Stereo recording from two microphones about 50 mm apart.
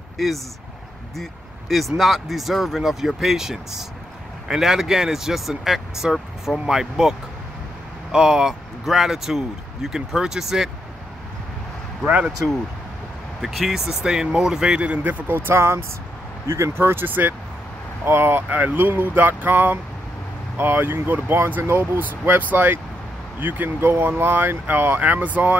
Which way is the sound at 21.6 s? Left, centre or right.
Right.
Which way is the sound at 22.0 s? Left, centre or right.
Right.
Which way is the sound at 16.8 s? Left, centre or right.
Right.